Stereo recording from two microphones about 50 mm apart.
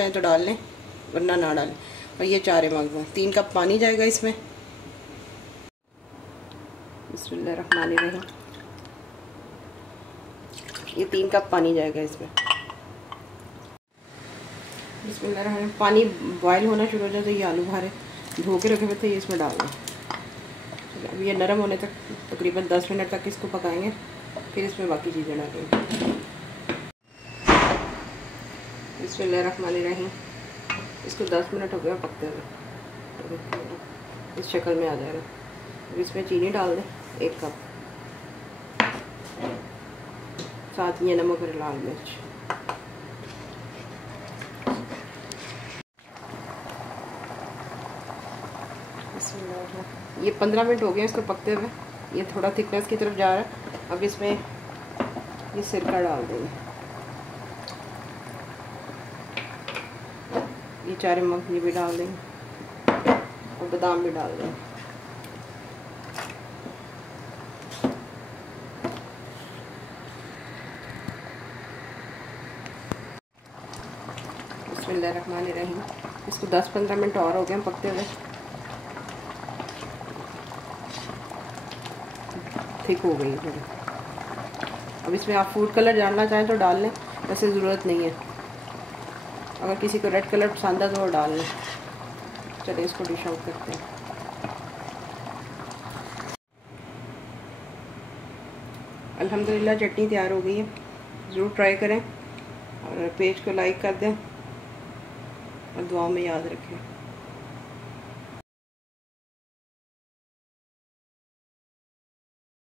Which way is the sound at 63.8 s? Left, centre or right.
Right.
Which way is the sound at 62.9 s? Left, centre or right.
Centre.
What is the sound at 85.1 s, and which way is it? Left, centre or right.
Speech, right.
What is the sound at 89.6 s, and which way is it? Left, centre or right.
Speech, right.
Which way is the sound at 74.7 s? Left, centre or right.
Right.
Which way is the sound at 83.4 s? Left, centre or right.
Centre.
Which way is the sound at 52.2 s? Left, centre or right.
Right.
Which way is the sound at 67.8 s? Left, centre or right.
Centre.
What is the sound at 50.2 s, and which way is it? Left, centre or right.
A woman's voice, right.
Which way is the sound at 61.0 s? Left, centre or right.
Right.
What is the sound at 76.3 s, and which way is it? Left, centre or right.
Speech, right.